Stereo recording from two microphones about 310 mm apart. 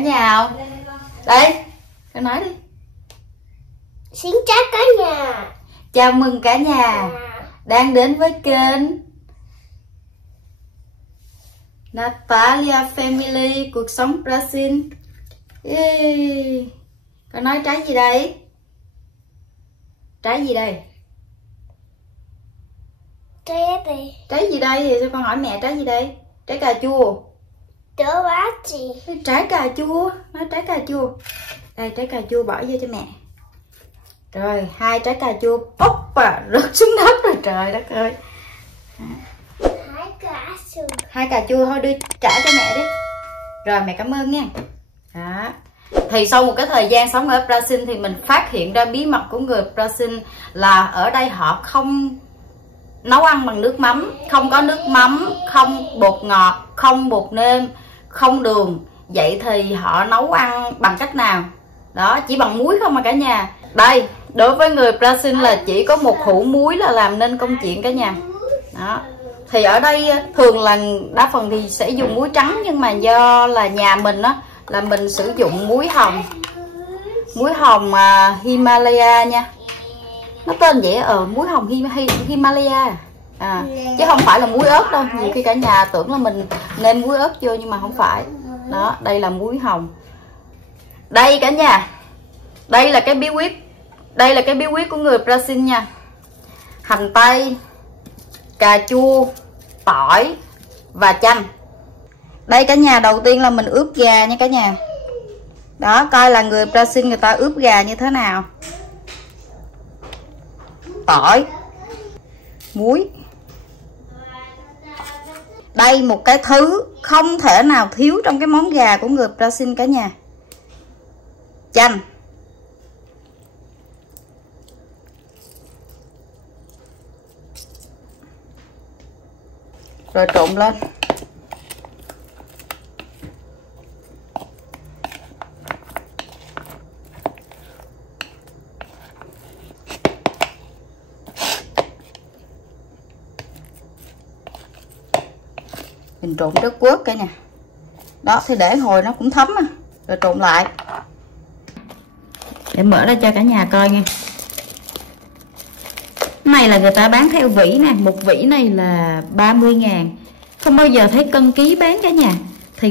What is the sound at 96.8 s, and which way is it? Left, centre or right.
A woman's voice, centre.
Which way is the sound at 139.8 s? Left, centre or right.
Centre.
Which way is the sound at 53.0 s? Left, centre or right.
Centre.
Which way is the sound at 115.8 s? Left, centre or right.
Centre.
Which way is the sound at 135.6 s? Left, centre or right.
Centre.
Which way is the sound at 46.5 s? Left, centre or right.
Centre.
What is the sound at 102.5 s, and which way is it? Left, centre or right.
A woman's voice, centre.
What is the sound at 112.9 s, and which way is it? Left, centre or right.
Speech, centre.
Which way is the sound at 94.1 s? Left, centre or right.
Centre.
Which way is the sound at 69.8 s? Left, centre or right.
Centre.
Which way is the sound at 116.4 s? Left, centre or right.
Centre.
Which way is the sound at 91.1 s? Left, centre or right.
Centre.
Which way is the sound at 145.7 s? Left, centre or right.
Centre.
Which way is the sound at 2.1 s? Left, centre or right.
Centre.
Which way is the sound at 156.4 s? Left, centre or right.
Left.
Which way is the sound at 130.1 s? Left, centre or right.
Centre.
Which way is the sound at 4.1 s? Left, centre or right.
Centre.